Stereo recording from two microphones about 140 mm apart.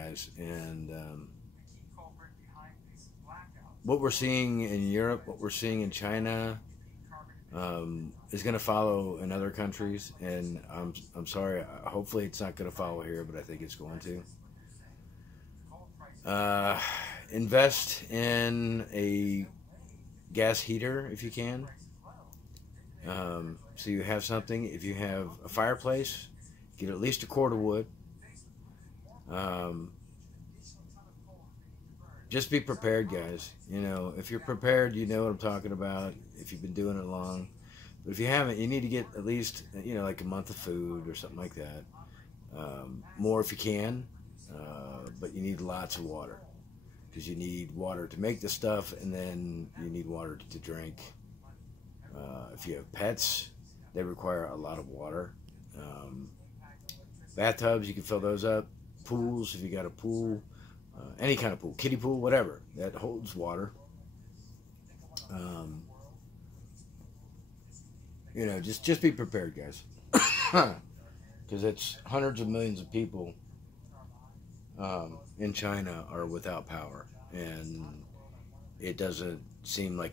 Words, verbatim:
And um, what we're seeing in Europe, what we're seeing in China, um, is going to follow in other countries. And I'm I'm sorry. Hopefully, it's not going to follow here, but I think it's going to. Uh, invest in a gas heater if you can. Um, so you have something. If you have a fireplace, get at least a cord of wood. Um, just be prepared, guys. You know, if you're prepared, you know what I'm talking about, if you've been doing it long. But if you haven't, you need to get at least, you know, like a month of food or something like that. Um, more if you can, uh, but you need lots of water. Because you need water to make the stuff, and then you need water to drink. Uh, if you have pets, they require a lot of water. Um, bathtubs, you can fill those up. Pools, if you got a pool, uh, any kind of pool, kiddie pool, whatever, that holds water. Um, you know, just, just be prepared, guys. Because it's hundreds of millions of people um, in China are without power. And it doesn't seem like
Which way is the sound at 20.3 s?
15° left (ahead or behind).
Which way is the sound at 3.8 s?
15° left (ahead or behind).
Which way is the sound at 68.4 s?
25° left (ahead or behind).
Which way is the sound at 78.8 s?
20° left (ahead or behind).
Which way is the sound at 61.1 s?
20° left (ahead or behind).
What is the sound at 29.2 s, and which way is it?
Speech, 20° left (ahead or behind).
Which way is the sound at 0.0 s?
20° left (ahead or behind).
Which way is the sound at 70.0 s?
10° left (ahead or behind).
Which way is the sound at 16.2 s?
15° left (ahead or behind).